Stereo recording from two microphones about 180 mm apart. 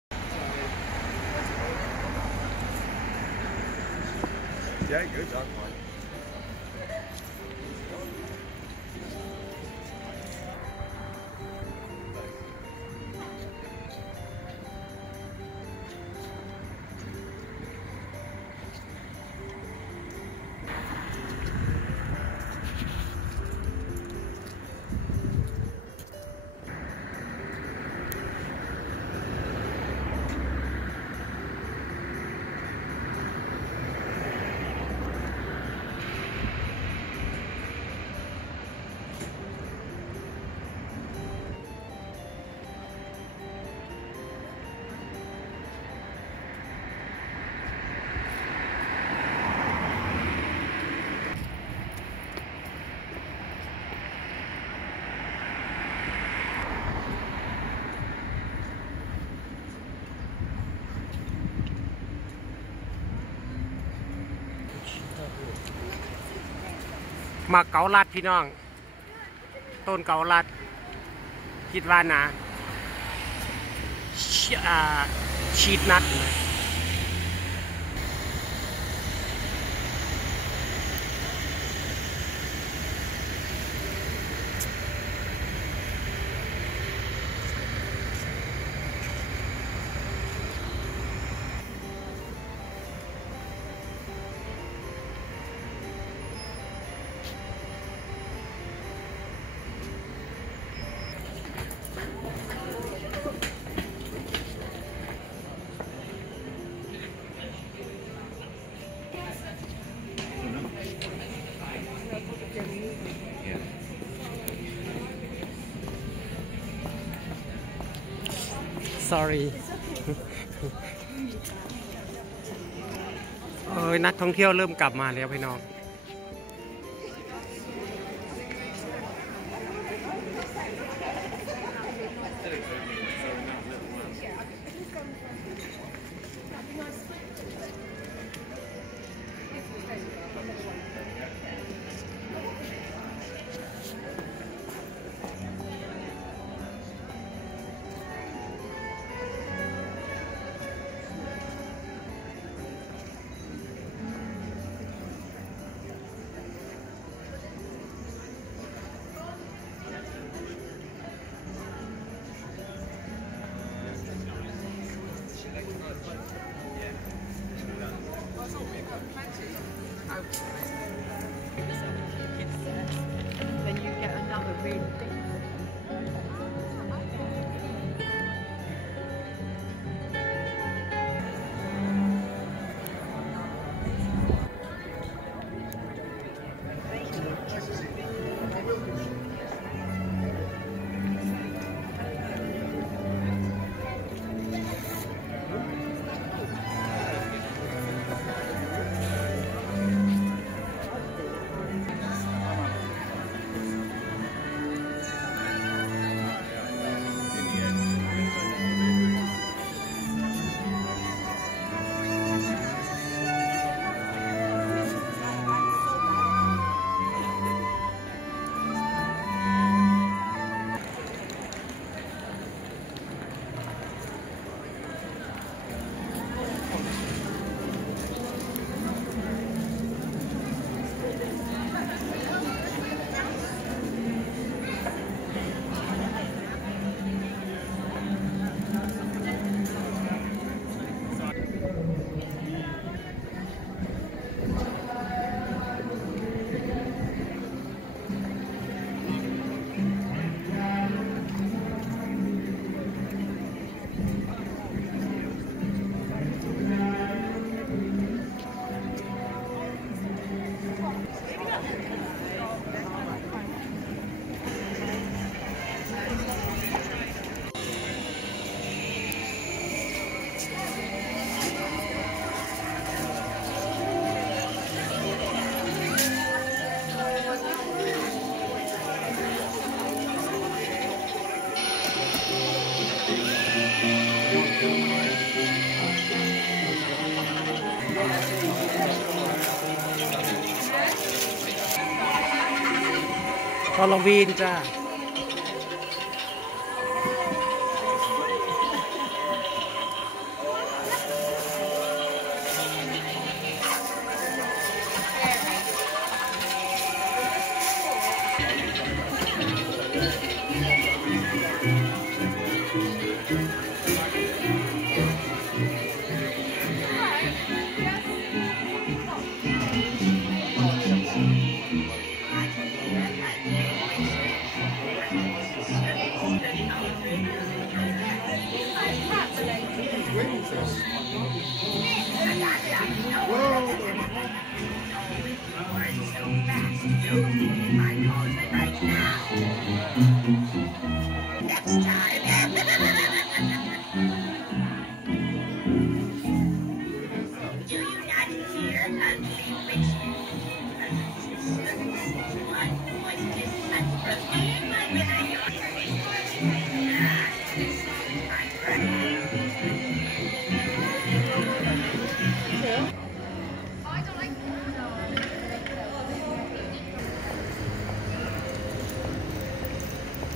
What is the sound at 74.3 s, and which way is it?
Speech, centre (ahead or behind).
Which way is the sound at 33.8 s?
75° right (ahead or behind).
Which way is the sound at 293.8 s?
Centre (ahead or behind).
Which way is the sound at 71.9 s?
5° right (ahead or behind).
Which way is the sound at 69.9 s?
5° right (ahead or behind).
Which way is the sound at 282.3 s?
20° left (ahead or behind).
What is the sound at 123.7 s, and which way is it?
Speech, centre (ahead or behind).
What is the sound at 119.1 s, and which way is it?
A woman's voice, 15° right (ahead or behind).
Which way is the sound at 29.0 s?
75° right (ahead or behind).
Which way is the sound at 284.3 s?
20° left (ahead or behind).